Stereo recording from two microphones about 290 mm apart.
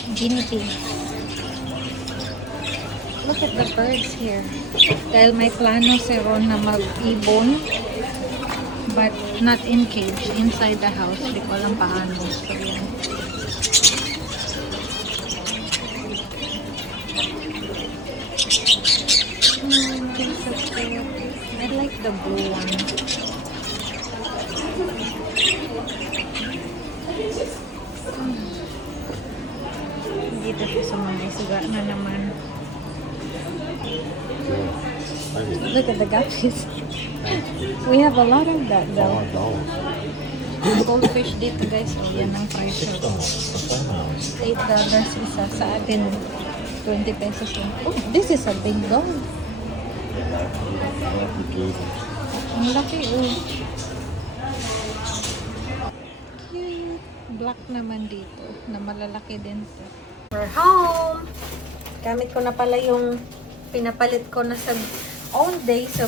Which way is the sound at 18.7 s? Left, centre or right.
Centre.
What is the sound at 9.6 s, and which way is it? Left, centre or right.
A woman's voice, centre.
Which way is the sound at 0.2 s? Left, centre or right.
Centre.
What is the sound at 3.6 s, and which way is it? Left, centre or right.
Speech, right.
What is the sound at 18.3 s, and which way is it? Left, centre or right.
Bird, left.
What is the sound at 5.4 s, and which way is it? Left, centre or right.
A woman's voice, centre.